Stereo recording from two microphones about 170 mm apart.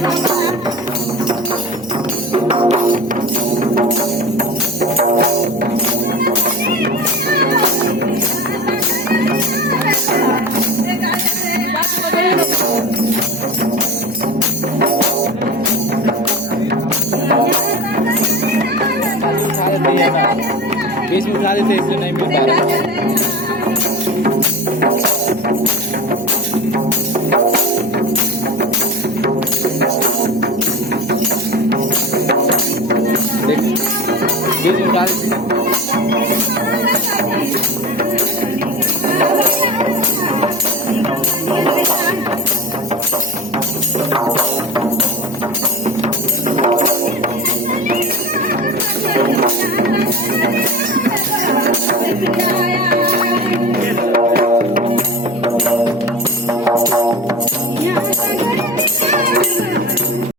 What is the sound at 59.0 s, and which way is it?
Music, 45° right (ahead or behind).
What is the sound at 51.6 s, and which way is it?
Music, 65° right (ahead or behind).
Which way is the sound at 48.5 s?
60° right (ahead or behind).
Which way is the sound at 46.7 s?
50° right (ahead or behind).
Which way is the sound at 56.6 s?
20° right (ahead or behind).